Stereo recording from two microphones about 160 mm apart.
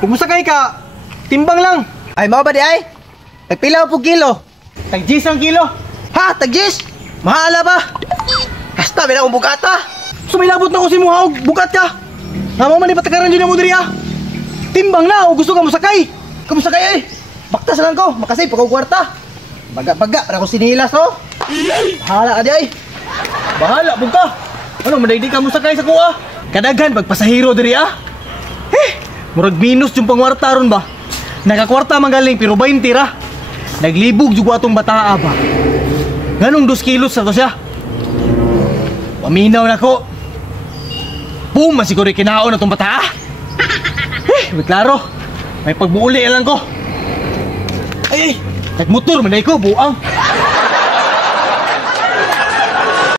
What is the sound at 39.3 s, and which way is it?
Speech, centre (ahead or behind).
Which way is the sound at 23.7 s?
5° left (ahead or behind).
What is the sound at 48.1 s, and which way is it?
Speech, 40° right (ahead or behind).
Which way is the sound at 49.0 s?
5° right (ahead or behind).